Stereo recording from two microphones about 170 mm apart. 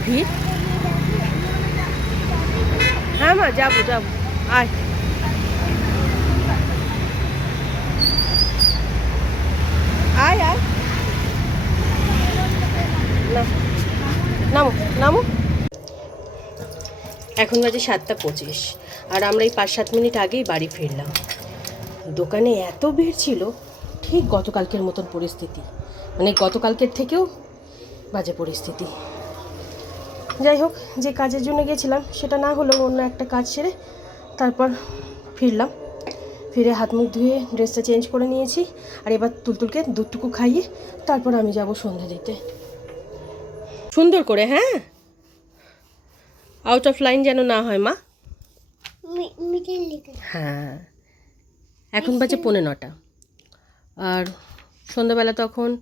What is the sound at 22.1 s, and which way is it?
A woman's voice, 5° left (ahead or behind).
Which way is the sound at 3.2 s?
10° right (ahead or behind).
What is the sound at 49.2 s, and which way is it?
A woman's voice, 5° right (ahead or behind).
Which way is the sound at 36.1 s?
20° left (ahead or behind).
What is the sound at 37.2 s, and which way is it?
A woman's voice, 25° left (ahead or behind).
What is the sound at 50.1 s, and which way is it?
Speech, 15° left (ahead or behind).